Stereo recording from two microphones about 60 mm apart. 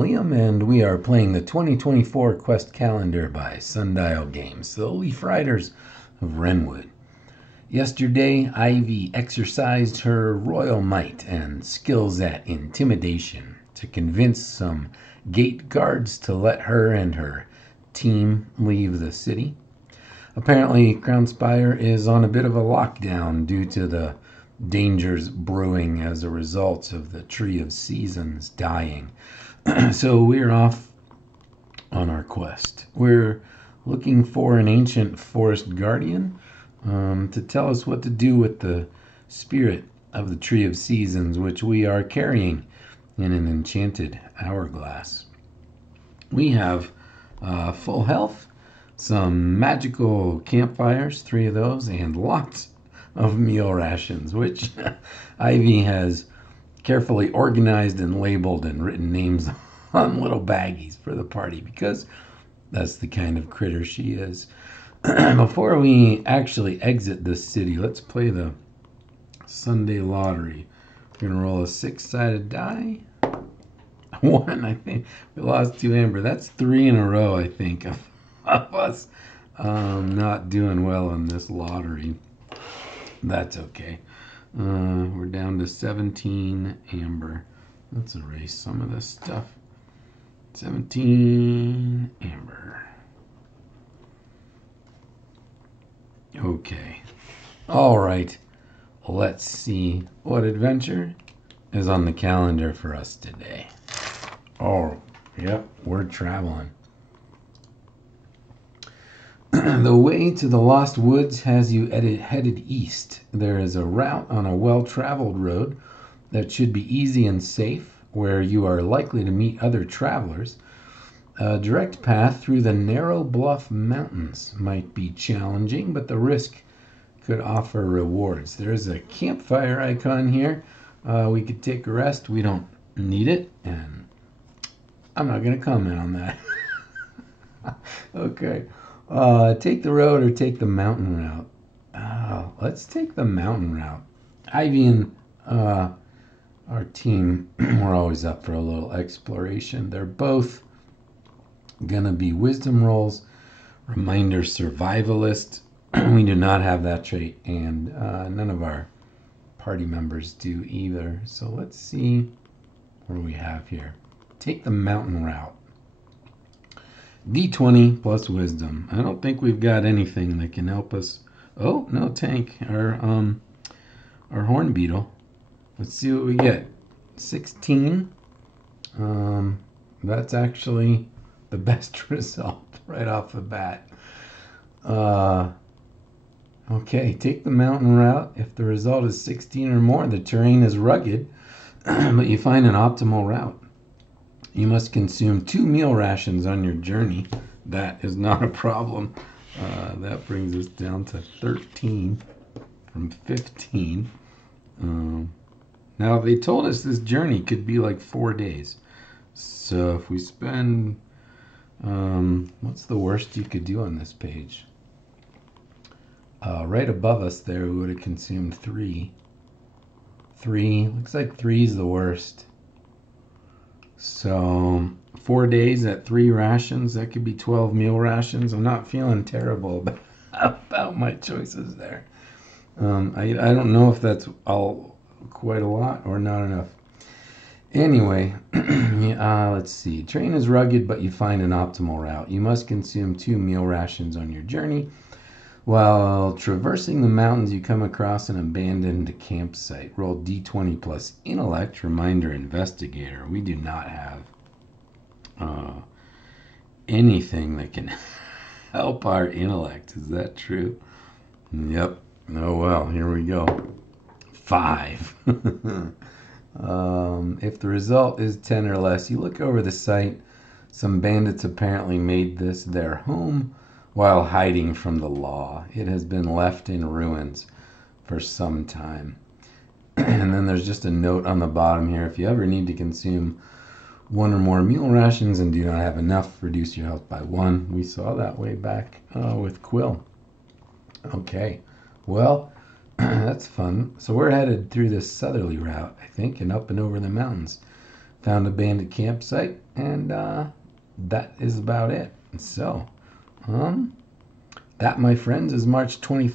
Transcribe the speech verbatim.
And we are playing the twenty twenty-four Quest Calendar by Sundial Games, the Leaf Riders of Wrenwood. Yesterday, Ivy exercised her royal might and skills at intimidation to convince some gate guards to let her and her team leave the city. Apparently, Crownspire is on a bit of a lockdown due to the dangers brewing as a result of the Tree of Seasons dying. So we're off on our quest. We're looking for an ancient forest guardian um, to tell us what to do with the spirit of the Tree of Seasons, which we are carrying in an enchanted hourglass. We have uh, full health, some magical campfires, three of those, and lots of meal rations, which Ivy has carefully organized and labeled and written names on little baggies for the party because that's the kind of critter she is. Before we actually exit this city, let's play the Sunday lottery. We're going to roll a six-sided die. One, I think. We lost two amber. That's three in a row, I think, of, of us um, not doing well in this lottery. That's okay. Uh, we're down to seventeen amber. Let's erase some of this stuff. seventeen amber. Okay. All right. Let's see what adventure is on the calendar for us today. Oh, yep, we're traveling. The way to the Lost Woods has you headed east. There is a route on a well-traveled road that should be easy and safe, where you are likely to meet other travelers. A direct path through the narrow bluff mountains might be challenging, but the risk could offer rewards. There is a campfire icon here. Uh, we could take a rest. We don't need it, and I'm not going to comment on that. Okay. Uh, take the road or take the mountain route? Uh, let's take the mountain route. Ivy and uh, our team were always up for a little exploration. They're both going to be wisdom rolls. Reminder, survivalist. We do not have that trait, and uh, none of our party members do either. So let's see what we have here. Take the mountain route. D twenty plus wisdom. I don't think we've got anything that can help us. Oh, no, tank. Our, um, our horn beetle. Let's see what we get. sixteen. Um, that's actually the best result right off the bat. Uh, okay, take the mountain route. If the result is sixteen or more, the terrain is rugged, but you find an optimal route. You must consume two meal rations on your journey. That is not a problem. Uh, that brings us down to thirteen from fifteen. Um, now, they told us this journey could be like four days. So if we spend, um, what's the worst you could do on this page? Uh, right above us there, we would have consumed three. Three, looks like three is the worst. So four days at three rations, that could be twelve meal rations. I'm not feeling terrible about, about my choices there. Um, I, I don't know if that's all quite a lot or not enough. Anyway, uh, let's see. Terrain is rugged, but you find an optimal route. You must consume two meal rations on your journey. While traversing the mountains, you come across an abandoned campsite. Roll D twenty plus intellect, reminder, investigator. We do not have uh, anything that can help our intellect. Is that true? Yep. Oh, well, here we go. Five. um, if the result is ten or less, you look over the site. Some bandits apparently made this their home while hiding from the law. It has been left in ruins for some time. And then there's just a note on the bottom here. If you ever need to consume one or more meal rations and do not have enough, reduce your health by one. We saw that way back uh, with Quill. Okay, well, that's fun. So we're headed through this southerly route, I think, and up and over the mountains. Found a bandit campsite, and uh, that is about it. So, Um, that, my friends, is March twenty-third.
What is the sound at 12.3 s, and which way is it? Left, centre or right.
Speech, right.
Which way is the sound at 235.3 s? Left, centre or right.
Right.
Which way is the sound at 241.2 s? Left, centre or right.
Right.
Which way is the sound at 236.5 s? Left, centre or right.
Right.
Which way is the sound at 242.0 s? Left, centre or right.
Right.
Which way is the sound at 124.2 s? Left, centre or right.
Right.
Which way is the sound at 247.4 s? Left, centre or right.
Right.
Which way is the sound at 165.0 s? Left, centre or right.
Right.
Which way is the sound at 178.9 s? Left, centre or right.
Right.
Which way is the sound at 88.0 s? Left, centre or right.
Right.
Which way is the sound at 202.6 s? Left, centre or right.
Right.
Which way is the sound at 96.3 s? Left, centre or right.
Right.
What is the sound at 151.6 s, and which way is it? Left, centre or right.
Speech, right.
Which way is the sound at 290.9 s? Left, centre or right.
Right.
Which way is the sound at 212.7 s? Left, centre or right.
Right.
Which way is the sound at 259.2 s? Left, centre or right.
Right.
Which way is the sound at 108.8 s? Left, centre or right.
Right.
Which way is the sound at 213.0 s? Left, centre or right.
Right.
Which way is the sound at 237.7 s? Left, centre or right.
Right.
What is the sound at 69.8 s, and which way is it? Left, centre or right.
Speech, right.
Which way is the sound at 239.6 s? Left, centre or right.
Right.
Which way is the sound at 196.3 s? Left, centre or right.
Right.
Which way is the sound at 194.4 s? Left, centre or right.
Right.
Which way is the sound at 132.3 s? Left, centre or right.
Right.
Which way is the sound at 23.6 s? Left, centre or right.
Right.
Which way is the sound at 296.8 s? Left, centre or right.
Right.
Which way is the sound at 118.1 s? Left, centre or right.
Right.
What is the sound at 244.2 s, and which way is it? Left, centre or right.
Speech, right.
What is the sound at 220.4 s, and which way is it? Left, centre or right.
Speech, right.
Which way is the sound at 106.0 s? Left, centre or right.
Right.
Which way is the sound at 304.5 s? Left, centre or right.
Right.